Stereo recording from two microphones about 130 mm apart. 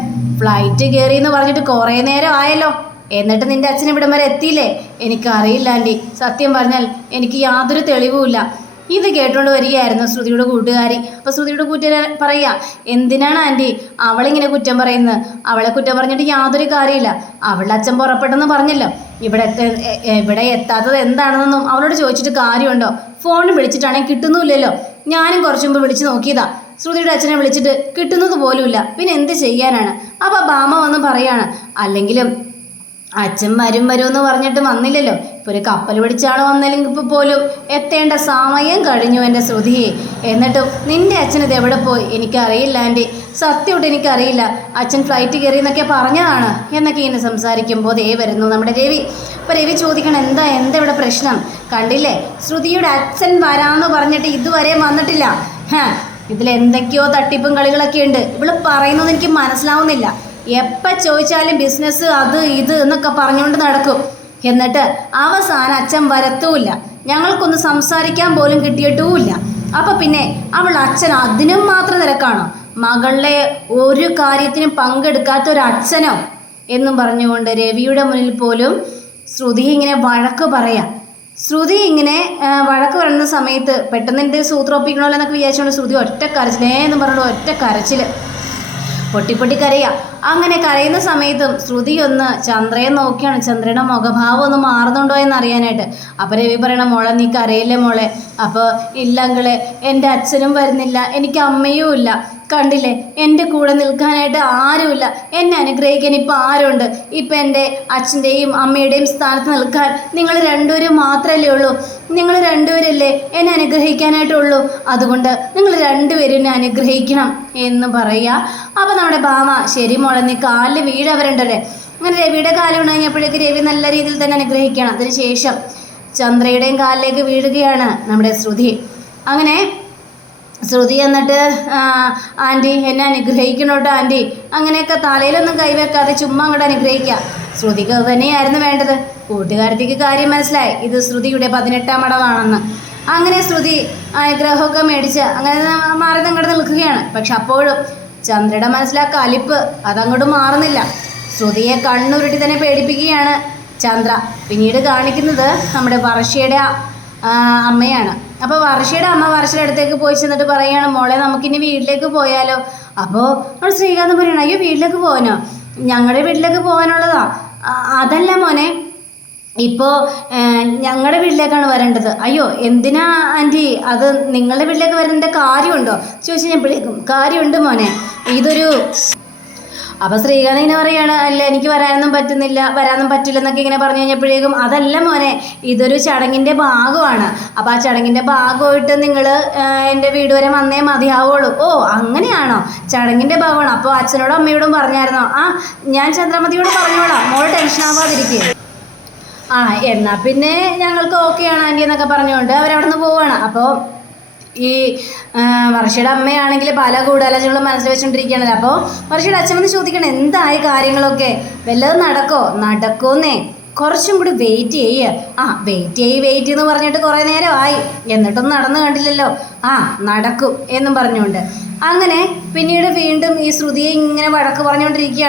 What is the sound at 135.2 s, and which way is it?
A woman's voice, 15° right (ahead or behind).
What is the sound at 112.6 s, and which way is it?
Child singing, 15° right (ahead or behind).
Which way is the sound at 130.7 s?
15° right (ahead or behind).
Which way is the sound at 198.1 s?
55° left (ahead or behind).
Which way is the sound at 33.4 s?
20° right (ahead or behind).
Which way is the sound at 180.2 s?
15° right (ahead or behind).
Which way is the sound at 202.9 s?
20° right (ahead or behind).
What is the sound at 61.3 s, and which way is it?
A woman's voice, 15° right (ahead or behind).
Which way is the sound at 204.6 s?
20° right (ahead or behind).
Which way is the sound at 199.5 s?
15° right (ahead or behind).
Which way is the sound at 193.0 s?
15° right (ahead or behind).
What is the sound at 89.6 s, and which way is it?
A woman's voice, 20° right (ahead or behind).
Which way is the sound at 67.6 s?
15° right (ahead or behind).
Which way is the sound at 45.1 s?
15° right (ahead or behind).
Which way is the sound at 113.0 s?
15° right (ahead or behind).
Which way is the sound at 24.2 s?
15° right (ahead or behind).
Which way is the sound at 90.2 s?
15° right (ahead or behind).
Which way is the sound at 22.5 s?
15° right (ahead or behind).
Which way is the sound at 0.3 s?
15° right (ahead or behind).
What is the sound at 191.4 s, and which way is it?
A woman's voice, 25° right (ahead or behind).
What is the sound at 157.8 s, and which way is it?
A woman's voice, 20° right (ahead or behind).